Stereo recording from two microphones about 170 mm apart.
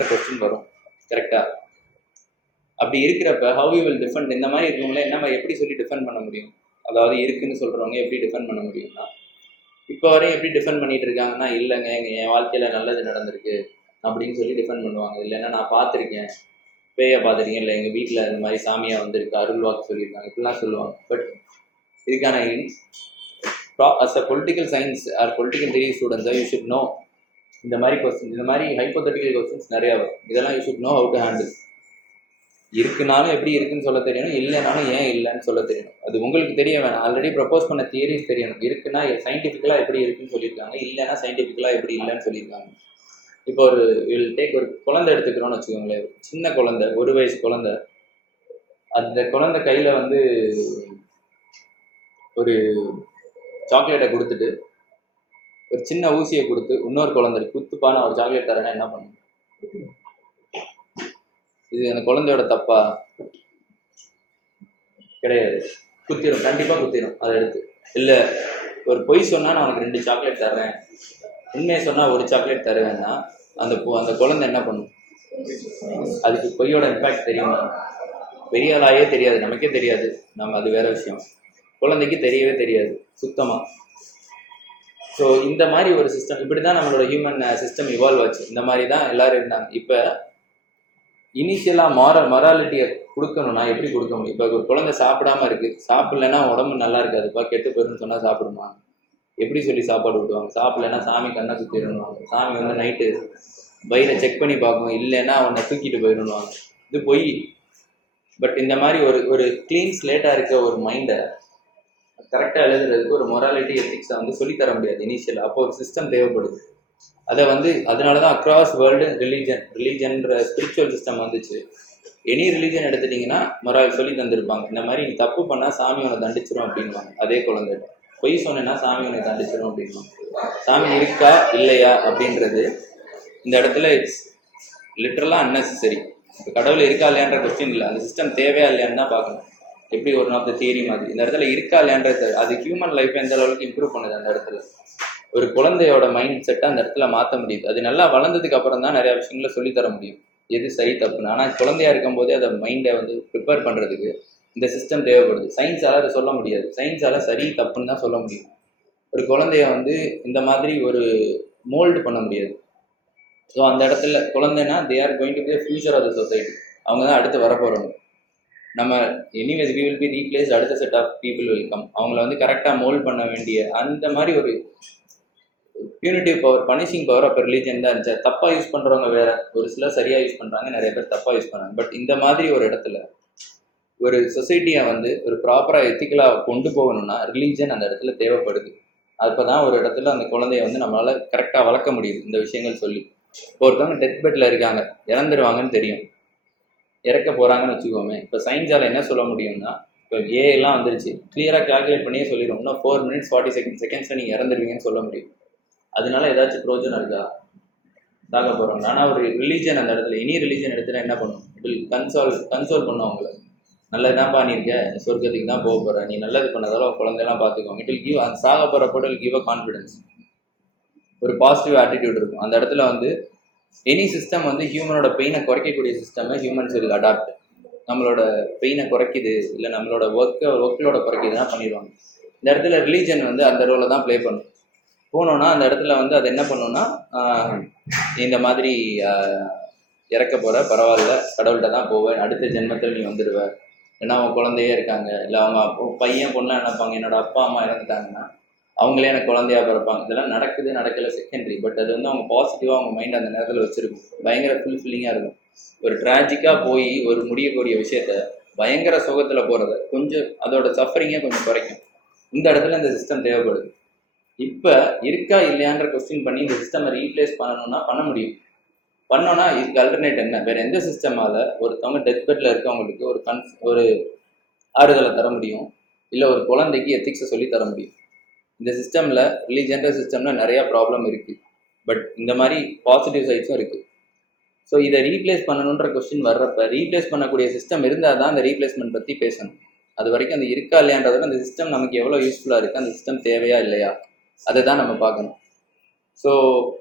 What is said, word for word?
Question வரும். கரெக்டா? அப்படி இருக்கிறப்ப ஹவ் யூ வில் டிஃபெண்ட்? இந்த மாதிரி இருக்கவங்கள என்ன எப்படி சொல்லி டிஃபெண்ட் பண்ண முடியும்? அதாவது இருக்குன்னு சொல்கிறவங்க எப்படி டிஃபெண்ட் பண்ண முடியும்னா, இப்போ வரையும் எப்படி டிஃபெண்ட் பண்ணிட்டு இருக்காங்கன்னா, இல்லைங்க எங்கள் என் வாழ்க்கையில் நல்லது நடந்திருக்கு அப்படின்னு சொல்லி டிஃபெண்ட் பண்ணுவாங்க. இல்லைன்னா நான் பார்த்துருக்கேன், பேயை பார்த்துருக்கேன், இல்லை எங்கள் வீட்டில் இந்த மாதிரி சாமியாக வந்திருக்கு, அருள்வாக்கு சொல்லியிருக்காங்க, இப்படிலாம் சொல்லுவாங்க. பட் இதுக்கான as a political science or political theory students, you should know இந்த மாதிரி கொஸ்டின், இந்த மாதிரி ஹைப்போதெட்டிக்கல் கொஸ்டின்ஸ் நிறையா வரும். இதெல்லாம் you should know how to handle. இருக்குனாலும் எப்படி இருக்குன்னு சொல்ல தெரியணும், இல்லைனாலும் ஏன் இல்லைன்னு சொல்ல தெரியணும். அது உங்களுக்கு தெரிய வேணாம், ஆல்ரெடி ப்ரப்போஸ் பண்ண தியரிஸ் தெரியணும். இருக்குன்னா சயின்டிஃபிக்கலாக எப்படி இருக்குன்னு சொல்லியிருக்காங்க, இல்லைன்னா சயின்டிஃபிக்கலாக எப்படி இல்லைன்னு சொல்லியிருக்காங்க. இப்போ ஒரு வில் டேக் ஒரு குழந்தை எடுத்துக்கிறோன்னு வச்சுக்கோங்களேன். சின்ன குழந்தை, ஒரு வயசு குழந்தை. அந்த குழந்தை கையில் வந்து ஒரு சாக்லேட்டை கொடுத்துட்டு ஒரு சின்ன ஊசியை கொடுத்து இன்னொரு குழந்தை குத்துப்பான ஒரு சாக்லேட் தரேன்னா என்ன பண்ணும்? இது அந்த குழந்தையோட தப்பா? கிடையாது. குத்திடும், கண்டிப்பாக குத்திடும் அதை எடுத்து. இல்லை ஒரு பொய் சொன்னால் நான் உனக்கு ரெண்டு சாக்லேட் தர்றேன், உண்மையை சொன்னால் ஒரு சாக்லேட் தருவேன்னா அந்த அந்த குழந்தை என்ன பண்ணும்? அதுக்கு பொய்யோட இம்பேக்ட் தெரியுமா? பெரிய ஆளாயே தெரியாது, நமக்கே தெரியாது. நம்ம அது வேற விஷயம், குழந்தைக்கு தெரியவே தெரியாது சுத்தமாக. ஸோ இந்த மாதிரி ஒரு சிஸ்டம், இப்படி தான் நம்மளோட ஹியூமன் சிஸ்டம் இவால்வ் ஆச்சு. இந்த மாதிரி தான் எல்லோரும் இருந்தாங்க. இப்போ இனிஷியலாக மாரல் மொராலிட்டியை கொடுக்கணும்னா எப்படி கொடுக்க முடியும்? இப்போ ஒரு குழந்தை சாப்பிடாமல் இருக்குது, சாப்பிட்லன்னா உடம்பு நல்லா இருக்காதுப்பா, கெட்டு போயிருன்னு சொன்னால் சாப்பிடுமா? எப்படி சொல்லி சாப்பாடு விட்டுவாங்க? சாப்பிட்லன்னா சாமி கண்ணை சுற்றிடணுவாங்க. சாமி வந்து நைட்டு வயிறை செக் பண்ணி பார்க்கணும், இல்லைன்னா அவனை தூக்கிட்டு போயிடணுவாங்க. இது பொய். பட் இந்த மாதிரி ஒரு ஒரு க்ளீன் ஸ்லேட்டாக இருக்க ஒரு மைண்டை கரெக்டாக எழுதுறதுக்கு ஒரு மொராலிட்டி எத்திக்ஸை வந்து சொல்லித்தர முடியாது இனிஷியலாக. அப்போ ஒரு சிஸ்டம் தேவைப்படுது. அதை வந்து அதனால தான் across world religion ரிலீஜன்ற spiritual system வந்துச்சு. எனி ரிலீஜன் எடுத்துட்டிங்கன்னா மொரால் சொல்லி தந்திருப்பாங்க. இந்த மாதிரி நீ தப்பு பண்ணால் சாமி உன்னை தண்டிச்சிடும் அப்படின்வாங்க. அதே குழந்தை பொய் சொன்னேன்னா சாமி உன்னை தண்டிச்சிடும் அப்படின்வாங்க. சாமி இருக்கா இல்லையா அப்படின்றது இந்த இடத்துல இட்ஸ் லிட்டரலாக அன்னெசரி. இப்போ கடவுள் இருக்கா இல்லையான்ற கொஸ்டின் இல்லை, அந்த சிஸ்டம் தேவையா இல்லையான்னு தான் பார்க்கணும். எப்படி ஒரு நாள் தியரி மாதிரி இந்த இடத்துல இருக்கா இல்லையான்றது அது ஹியூமன் லைஃப் எந்த அளவுக்கு இம்ப்ரூவ் பண்ணுது. அந்த இடத்துல ஒரு குழந்தையோட மைண்ட் செட்டை அந்த இடத்துல மாற்ற முடியுது. அது நல்லா வளர்ந்ததுக்கு அப்புறம் தான் நிறையா விஷயங்களை சொல்லித்தர முடியும், எது சரி தப்புன்னு. ஆனால் குழந்தையா இருக்கும் போதே அதை மைண்டை வந்து ப்ரிப்பேர் பண்ணுறதுக்கு இந்த சிஸ்டம் தேவைப்படுது. சயின்ஸால் அதை சொல்ல முடியாது, சயின்ஸால் சரி தப்புன்னு தான் சொல்ல முடியும். ஒரு குழந்தைய வந்து இந்த மாதிரி ஒரு மோல்டு பண்ண முடியாது. ஸோ அந்த இடத்துல குழந்தைன்னா they are going to be the future of the society. அவங்க தான் அடுத்து வரப்போகிறவங்க. நம்ம anyways we will be replaced, அடுத்த set of people will come. அவங்கள வந்து கரெக்டாக மோல்ட் பண்ண வேண்டிய அந்த மாதிரி ஒரு punitive power, punishing power of religion தான் இருந்துச்சு. தப்பாக யூஸ் பண்ணுறவங்க வேறு, ஒரு சிலர் சரியாக யூஸ் பண்ணுறாங்க, நிறைய பேர் தப்பாக யூஸ் பண்ணுறாங்க. பட் இந்த மாதிரி ஒரு இடத்துல ஒரு சொசைட்டியை வந்து ஒரு ப்ராப்பராக எத்திக்கலாக கொண்டு போகணும்னா ரிலீஜன் அந்த இடத்துல தேவைப்படுது. அப்போ தான் ஒரு இடத்துல அந்த குழந்தைய வந்து நம்மளால் கரெக்டாக வளர்க்க முடியுது இந்த விஷயங்கள் சொல்லி. ஒருத்தவங்க டெத் பெட்டில் இருக்காங்க, இறந்துருவாங்கன்னு தெரியும், இறக்க போகிறாங்கன்னு வச்சுக்கோமே. இப்போ சயின்ஸால் என்ன சொல்ல முடியும்னா, இப்போ ஏஎல்லாம் வந்துருச்சு, கிளியராக கால்குலேட் பண்ணியே சொல்லிடும், இன்னும் ஃபோர் மினிட்ஸ் ஃபார்ட்டி செகண்ட் செகண்ட்ஸில் நீங்கள் இறந்துருவீங்கன்னு சொல்ல முடியும். அதனால ஏதாச்சும் ப்ரோஜனம் இருக்கா? தாக்க போகிறோம். ஆனால் ஒரு ரிலீஜன் அந்த இடத்துல, எனி ரிலீஜன் எடுத்துகிட்டா என்ன பண்ணும்? இட் வில் கன்சோல் கன்சோல் பண்ணும் அவங்கள. நல்லதுதான் பண்ணியிருக்க, சொர்க்கத்துக்கு தான் போக போகிற, நீ நல்லது பண்ணதால குழந்தையெல்லாம் பார்த்துக்கோங்க. இட் வில் கிவ், அந்த சாக போகிற போட்டு வில் கிவ் அ கான்ஃபிடன்ஸ், ஒரு பாசிட்டிவ் ஆட்டிடியூட் இருக்கும் அந்த இடத்துல. வந்து எனி சிஸ்டம் வந்து ஹியூமனோட பெயினை குறைக்கக்கூடிய சிஸ்டமை ஹியூமன்ஸ் வில் அடாப்ட். நம்மளோட பெயினை குறைக்குது, இல்லை நம்மளோட ஒர்க்கை ஒர்க்கலோட குறைக்குதுன்னா பண்ணிடுவாங்க. இந்த இடத்துல ரிலீஜன் வந்து அந்த ரோலை தான் ப்ளே பண்ணும். போனோன்னா அந்த இடத்துல வந்து அது என்ன பண்ணுன்னா, இந்த மாதிரி இறக்க போகிற, பரவாயில்ல கடவுள்கிட்ட தான் போவேன், அடுத்த ஜென்மத்தில் நீ வந்துடுவ, ஏன்னா அவங்க குழந்தையே இருக்காங்க, இல்லை அவங்க பையன் பொண்ணெலாம் நினைப்பாங்க என்னோட அப்பா அம்மா இறந்துட்டாங்கன்னா அவங்களே எனக்கு குழந்தையாக பிறப்பாங்க. இதெல்லாம் நடக்குது நடக்கலை செகண்டரி. பட் அது வந்து அவங்க பாசிட்டிவாக அவங்க மைண்ட் அந்த நேரத்தில் வச்சுருக்கும். பயங்கர ஃபுல்ஃபில்லிங்காக இருக்கும். ஒரு ட்ராஜிக்காக போய் ஒரு முடியக்கூடிய விஷயத்த பயங்கர சுகத்தில் போகிறத கொஞ்சம் அதோட சஃபரிங்கே கொஞ்சம் குறைக்கும். இந்த இடத்துல இந்த சிஸ்டம் தேவைப்படுது. இப்போ இருக்கா இல்லையான்ற கொஸ்டின் பண்ணி இந்த சிஸ்டமை ரீப்ளேஸ் பண்ணணும்னா பண்ண முடியும். பண்ணோன்னா இதுக்கு அல்டர்னேட் என்ன? வேறு எந்த சிஸ்டமால் ஒருத்தவங்க டெத் பெட்டில் இருக்கவங்களுக்கு ஒரு கன் ஒரு ஆறுதலை தர முடியும், இல்லை ஒரு குழந்தைக்கு எத்திக்ஸை சொல்லி தர முடியும்? இந்த சிஸ்டமில், ரிலீஜன்ற சிஸ்டமில் நிறையா ப்ராப்ளம் இருக்குது. பட் இந்த மாதிரி பாசிட்டிவ் சைட்ஸும் இருக்குது. ஸோ இதை ரீப்ளேஸ் பண்ணணுன்ற கொஸ்டின் வர்றப்ப ரீப்ளேஸ் பண்ணக்கூடிய சிஸ்டம் இருந்தால் தான் அந்த ரீப்ளேஸ்மெண்ட் பற்றி பேசணும். அது வரைக்கும் அந்த இருக்கா இல்லையான்றதுல அந்த சிஸ்டம் நமக்கு எவ்வளோ யூஸ்ஃபுல்லாக இருக்குது, அந்த சிஸ்டம் தேவையா இல்லையா, அதை தான் நம்ம பார்க்கணும். ஸோ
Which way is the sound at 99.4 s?
40° left (ahead or behind).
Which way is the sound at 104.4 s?
40° left (ahead or behind).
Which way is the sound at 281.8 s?
35° left (ahead or behind).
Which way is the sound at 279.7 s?
25° left (ahead or behind).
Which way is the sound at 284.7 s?
25° left (ahead or behind).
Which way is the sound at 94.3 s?
50° left (ahead or behind).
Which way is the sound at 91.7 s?
30° left (ahead or behind).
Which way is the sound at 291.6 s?
40° left (ahead or behind).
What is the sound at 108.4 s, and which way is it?
A man's voice, 40° left (ahead or behind).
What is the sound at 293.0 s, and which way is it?
Speech, 25° left (ahead or behind).